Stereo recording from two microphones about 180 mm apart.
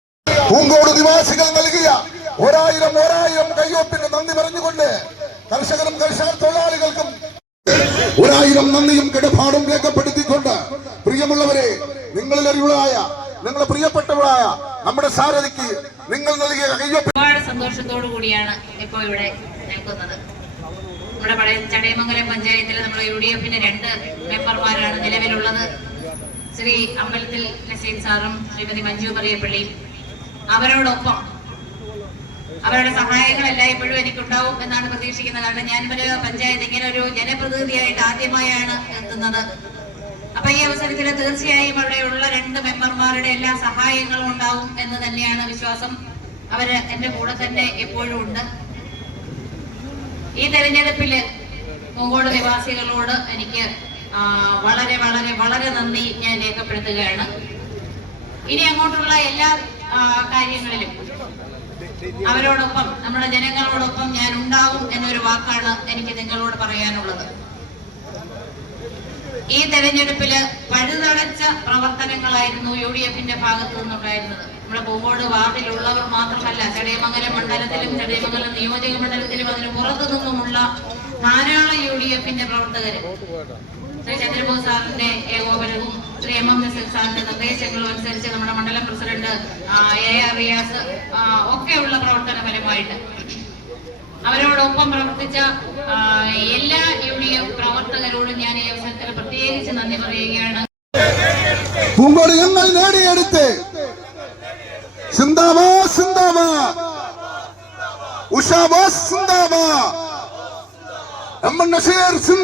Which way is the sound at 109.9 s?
15° left (ahead or behind).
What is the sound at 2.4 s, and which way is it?
A man's voice, 15° left (ahead or behind).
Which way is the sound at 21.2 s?
65° left (ahead or behind).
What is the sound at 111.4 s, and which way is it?
A man's voice, 10° left (ahead or behind).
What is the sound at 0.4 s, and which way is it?
Speech, 40° left (ahead or behind).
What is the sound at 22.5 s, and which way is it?
A man's voice, 70° left (ahead or behind).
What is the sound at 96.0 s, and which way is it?
Speech, 60° left (ahead or behind).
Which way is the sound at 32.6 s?
75° left (ahead or behind).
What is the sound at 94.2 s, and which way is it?
A man's voice, 65° left (ahead or behind).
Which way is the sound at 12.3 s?
15° right (ahead or behind).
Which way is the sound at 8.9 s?
10° right (ahead or behind).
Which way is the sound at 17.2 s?
70° left (ahead or behind).